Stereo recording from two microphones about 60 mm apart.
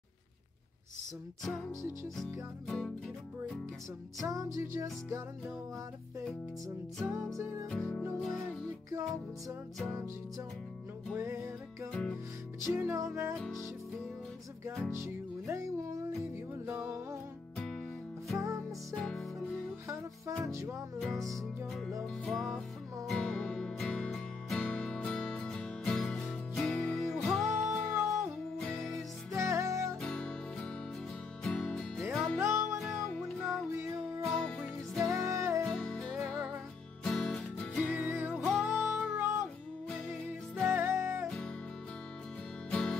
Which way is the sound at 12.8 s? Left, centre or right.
Right.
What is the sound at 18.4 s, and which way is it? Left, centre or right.
Music, right.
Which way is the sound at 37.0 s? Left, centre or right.
Centre.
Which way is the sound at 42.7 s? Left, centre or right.
Centre.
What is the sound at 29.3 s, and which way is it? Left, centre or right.
Music, right.